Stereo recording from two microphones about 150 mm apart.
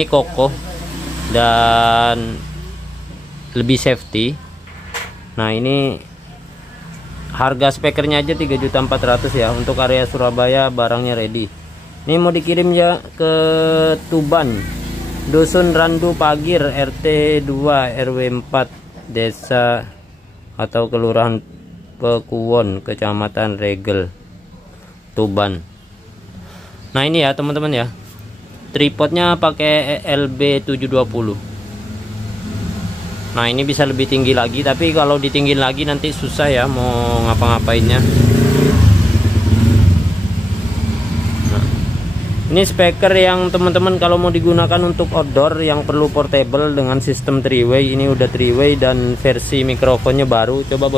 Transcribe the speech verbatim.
Ini kokoh dan lebih safety. Nah, ini harga spekernya aja tiga juta empat ratus ya. Untuk area Surabaya barangnya ready. Ini mau dikirim ya ke Tuban, Dusun Randu Pagir, R T dua R W empat, Desa atau Kelurahan Pekuwon, Kecamatan Regel, Tuban. Nah, ini ya teman-teman ya. Tripodnya pakai L B tujuh dua puluh. Nah, ini bisa lebih tinggi lagi, tapi kalau ditinggiin lagi nanti susah ya mau ngapa-ngapainnya. Nah, ini speaker yang teman-teman kalau mau digunakan untuk outdoor yang perlu portable dengan sistem three way, ini udah three way dan versi mikrofonnya baru. Coba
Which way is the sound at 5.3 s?
15° left (ahead or behind).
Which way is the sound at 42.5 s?
10° left (ahead or behind).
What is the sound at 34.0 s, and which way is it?
Speech, 10° left (ahead or behind).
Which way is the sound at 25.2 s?
10° left (ahead or behind).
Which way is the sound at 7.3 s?
5° left (ahead or behind).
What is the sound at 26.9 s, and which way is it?
A man's voice, centre (ahead or behind).